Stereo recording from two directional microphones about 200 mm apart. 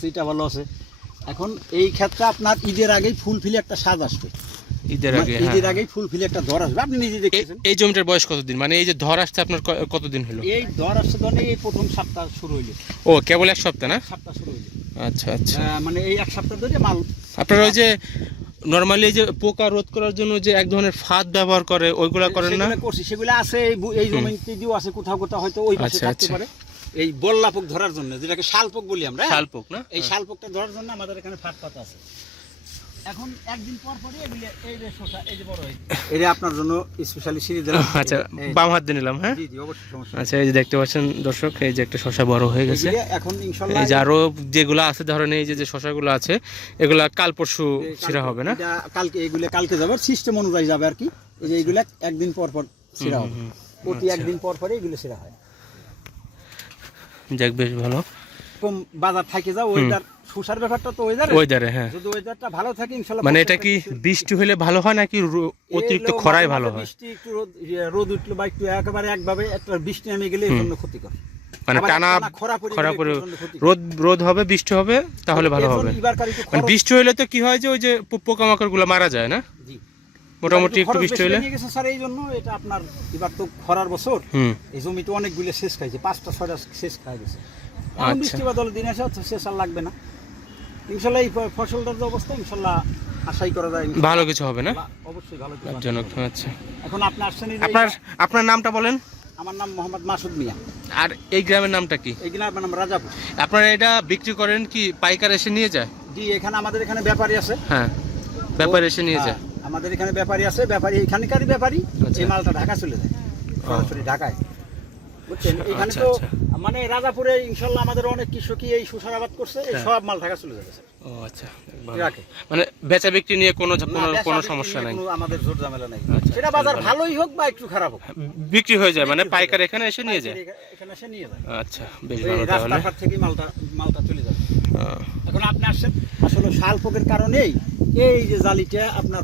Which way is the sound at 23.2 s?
5° right (ahead or behind).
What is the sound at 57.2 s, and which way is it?
Speech, 10° right (ahead or behind).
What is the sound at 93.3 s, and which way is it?
Speech, 10° right (ahead or behind).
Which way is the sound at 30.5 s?
45° right (ahead or behind).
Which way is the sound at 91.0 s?
15° right (ahead or behind).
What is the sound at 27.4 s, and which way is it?
Speech, 40° right (ahead or behind).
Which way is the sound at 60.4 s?
20° right (ahead or behind).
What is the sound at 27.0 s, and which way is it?
Speech, 55° right (ahead or behind).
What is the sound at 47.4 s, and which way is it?
Speech, 10° right (ahead or behind).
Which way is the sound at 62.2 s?
15° right (ahead or behind).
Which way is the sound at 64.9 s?
10° right (ahead or behind).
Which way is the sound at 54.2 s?
5° right (ahead or behind).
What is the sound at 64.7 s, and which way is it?
Speech, centre (ahead or behind).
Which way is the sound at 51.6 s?
25° left (ahead or behind).